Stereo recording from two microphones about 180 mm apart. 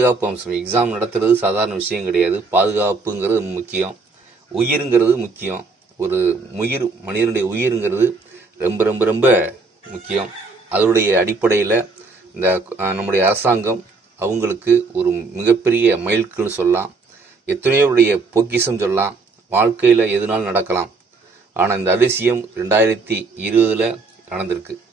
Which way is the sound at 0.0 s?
10° right (ahead or behind).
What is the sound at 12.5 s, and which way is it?
A man's voice, 10° right (ahead or behind).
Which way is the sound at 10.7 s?
10° right (ahead or behind).